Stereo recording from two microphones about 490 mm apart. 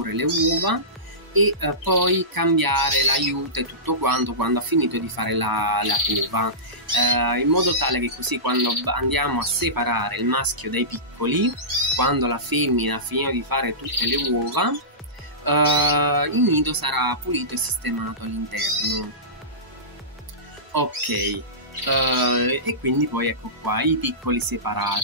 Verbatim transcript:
le uova e eh, poi cambiare l'aiuto e tutto quanto quando ha finito di fare la, la cuva, eh, in modo tale che così quando andiamo a separare il maschio dai piccoli, quando la femmina ha finito di fare tutte le uova, eh, il nido sarà pulito e sistemato all'interno. Ok, eh, e quindi poi ecco qua i piccoli separati.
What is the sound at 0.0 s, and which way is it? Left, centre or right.
Speech, right.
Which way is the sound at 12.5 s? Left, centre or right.
Right.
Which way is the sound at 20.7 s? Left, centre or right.
Right.